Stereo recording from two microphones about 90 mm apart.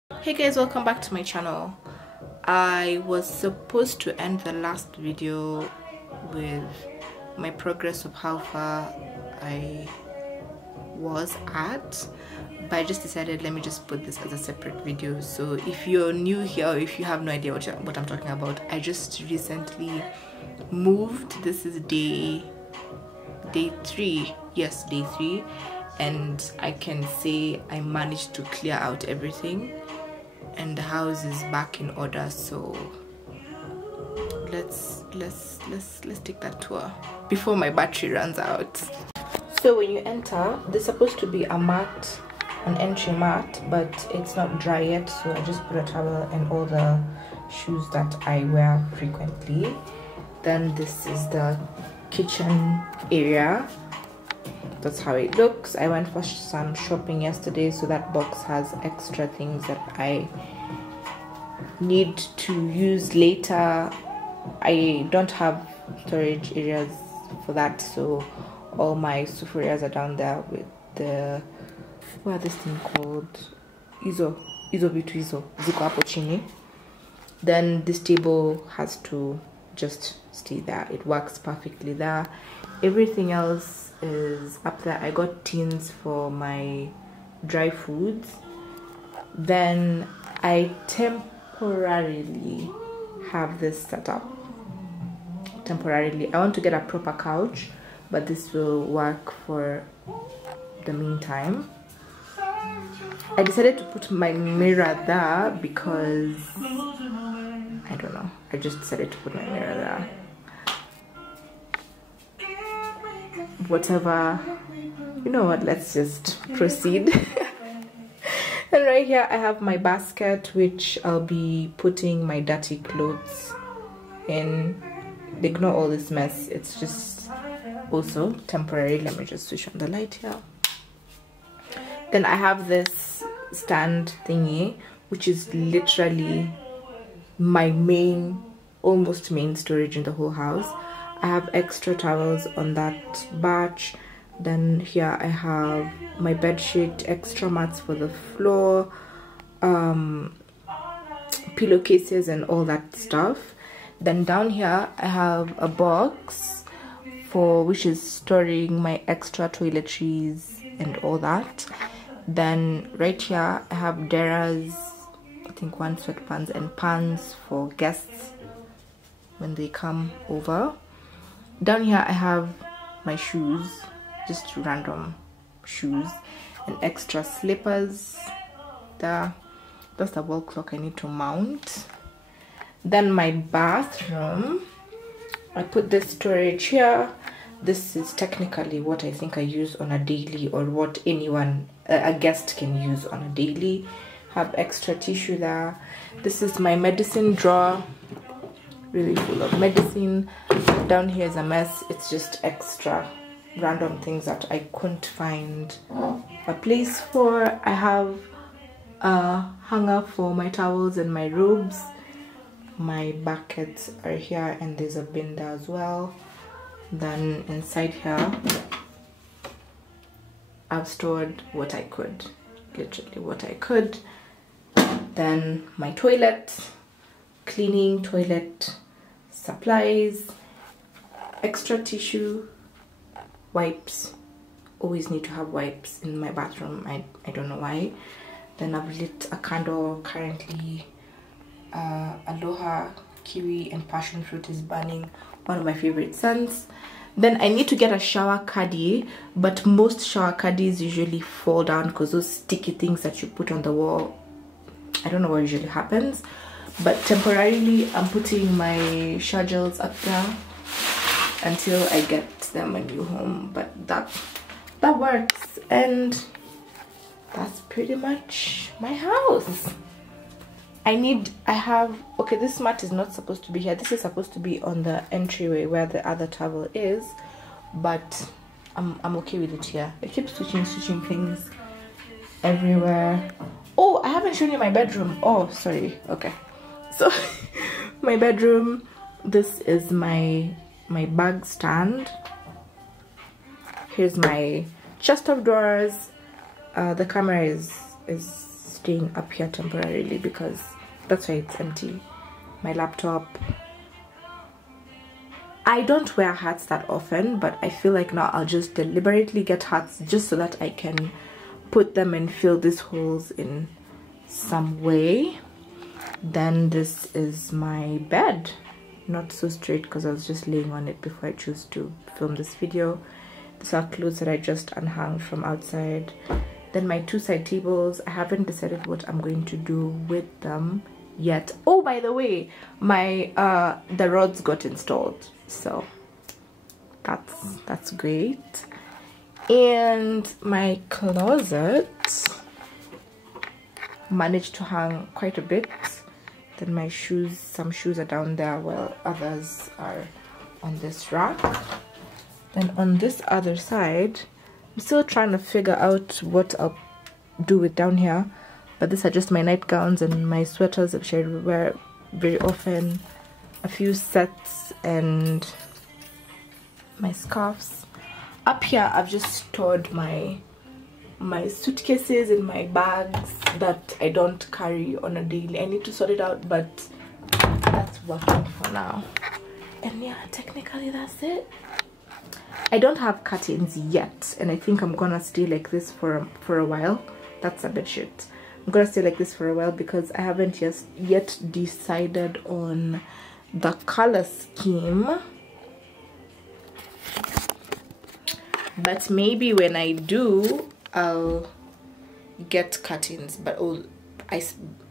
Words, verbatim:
Hey guys, welcome back to my channel. I was supposed to end the last video with my progress of how far I was at, but I just decided let me just put this as a separate video. So if you're new here or if you have no idea what, what I'm talking about, I just recently moved. This is day day three, yes, day three, and I can say I managed to clear out everything and the house is back in order. So let's let's let's let's take that tour before my battery runs out. So when you enter, there's supposed to be a mat, an entry mat, but it's not dry yet, so I just put a towel and all the shoes that I wear frequently. Then this is the kitchen area. That's how it looks. I went for some shopping yesterday, so that box has extra things that I need to use later. I don't have storage areas for that, so all my sufurias are down there with the, what is this thing called? Izo, Izo bitu Izo, ziko hapo chini. Then this table has to just stay there. It works perfectly there. Everything else is up there. I got tins for my dry foods. Then I temporarily have this set up. Temporarily. I want to get a proper couch, but this will work for the meantime. I decided to put my mirror there because I don't know. I just decided to put my mirror there. Whatever, you know what, let's just proceed. And right here I have my basket, which I'll be putting my dirty clothes in. Ignore all this mess, it's just also temporary. Let me just switch on the light here. Then I have this stand thingy, which is literally my main, almost main storage in the whole house. I have extra towels on that batch. Then here I have my bed sheet, extra mats for the floor, um, pillowcases and all that stuff. Then down here I have a box for which is storing my extra toiletries and all that. Then right here I have Dera's, I think one sweatpants and pants for guests when they come over. Down here I have my shoes, just random shoes, and extra slippers. There, that's the wall clock I need to mount. Then my bathroom, I put this storage here. This is technically what I think I use on a daily, or what anyone, a guest can use on a daily. Have extra tissue there. This is my medicine drawer, really full of medicine. Down here is a mess. It's just extra random things that I couldn't find a place for. I have a hanger for my towels and my robes. My buckets are here, and there's a bin there as well. Then inside here I've stored what I could, literally what I could. Then my toilet, cleaning, toilet supplies, extra tissue, wipes. Always need to have wipes in my bathroom. I, I don't know why. Then I've lit a candle currently. Uh, Aloha, kiwi and passion fruit is burning. One of my favorite scents. Then I need to get a shower caddy, but most shower caddies usually fall down because those sticky things that you put on the wall, I don't know what usually happens. But temporarily I'm putting my shower gels up there until I get them a new home. But that that works, and that's pretty much my house. I need, I have, okay, this mat is not supposed to be here. This is supposed to be on the entryway where the other towel is, but I'm, I'm okay with it here. I keep switching, switching things everywhere. Oh, I haven't shown you my bedroom. Oh, sorry. Okay. So, my bedroom, this is my, my bag stand. Here's my chest of drawers. Uh, the camera is, is staying up here temporarily because that's why it's empty. My laptop. I don't wear hats that often, but I feel like now I'll just deliberately get hats just so that I can put them and fill these holes in some way. Then this is my bed. Not so straight because I was just laying on it before I chose to film this video. These are clothes that I just unhung from outside. Then my two side tables, I haven't decided what I'm going to do with them yet. Oh, by the way, my uh the rods got installed, so that's that's great. And my closet managed to hang quite a bit. Then my shoes, some shoes are down there while others are on this rack. Then on this other side, I'm still trying to figure out what I'll do with down here, but these are just my nightgowns and my sweaters which I wear very often, a few sets and my scarves. Up here I've just stored my my suitcases and my bags that I don't carry on a daily. I need to sort it out, but that's working for now. And yeah, technically that's it. I don't have curtains yet, and I think I'm gonna stay like this for for a while. That's a bit shit. I'm gonna stay like this for a while because I haven't just yet decided on the color scheme. But maybe when I do, I'll get curtains. But oh, I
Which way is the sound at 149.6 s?
20° left (ahead or behind).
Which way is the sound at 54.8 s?
5° left (ahead or behind).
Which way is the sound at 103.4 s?
15° left (ahead or behind).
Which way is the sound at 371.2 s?
20° left (ahead or behind).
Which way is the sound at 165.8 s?
15° left (ahead or behind).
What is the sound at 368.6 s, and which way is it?
Speech, 40° left (ahead or behind).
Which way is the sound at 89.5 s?
15° left (ahead or behind).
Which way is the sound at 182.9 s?
15° left (ahead or behind).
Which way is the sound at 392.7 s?
10° left (ahead or behind).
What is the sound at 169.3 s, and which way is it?
Speech, centre (ahead or behind).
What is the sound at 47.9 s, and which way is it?
A woman's voice, 10° left (ahead or behind).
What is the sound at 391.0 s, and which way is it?
Speech, 10° left (ahead or behind).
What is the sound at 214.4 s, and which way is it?
Speech, 10° left (ahead or behind).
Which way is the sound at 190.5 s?
15° left (ahead or behind).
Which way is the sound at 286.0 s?
20° left (ahead or behind).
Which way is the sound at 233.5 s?
20° left (ahead or behind).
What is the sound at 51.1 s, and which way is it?
A woman's voice, 10° left (ahead or behind).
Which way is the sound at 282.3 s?
15° left (ahead or behind).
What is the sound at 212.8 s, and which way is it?
Speech, 15° left (ahead or behind).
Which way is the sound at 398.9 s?
20° left (ahead or behind).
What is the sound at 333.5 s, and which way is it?
Speech, 10° left (ahead or behind).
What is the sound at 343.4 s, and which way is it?
Speech, 10° left (ahead or behind).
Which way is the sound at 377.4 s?
25° left (ahead or behind).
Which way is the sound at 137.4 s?
10° left (ahead or behind).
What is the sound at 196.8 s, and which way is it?
Speech, centre (ahead or behind).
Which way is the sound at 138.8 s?
40° left (ahead or behind).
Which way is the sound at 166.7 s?
15° left (ahead or behind).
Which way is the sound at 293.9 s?
15° left (ahead or behind).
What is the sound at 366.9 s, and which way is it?
Speech, 15° left (ahead or behind).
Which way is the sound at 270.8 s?
15° left (ahead or behind).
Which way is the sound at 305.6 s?
20° left (ahead or behind).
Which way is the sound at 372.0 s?
65° left (ahead or behind).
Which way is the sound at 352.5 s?
45° left (ahead or behind).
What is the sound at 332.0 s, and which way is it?
Speech, 10° left (ahead or behind).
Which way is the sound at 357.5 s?
20° left (ahead or behind).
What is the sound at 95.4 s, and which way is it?
Speech, 10° left (ahead or behind).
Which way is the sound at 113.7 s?
20° left (ahead or behind).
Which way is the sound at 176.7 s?
5° left (ahead or behind).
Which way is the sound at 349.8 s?
5° right (ahead or behind).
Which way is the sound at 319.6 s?
25° left (ahead or behind).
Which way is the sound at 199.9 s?
15° left (ahead or behind).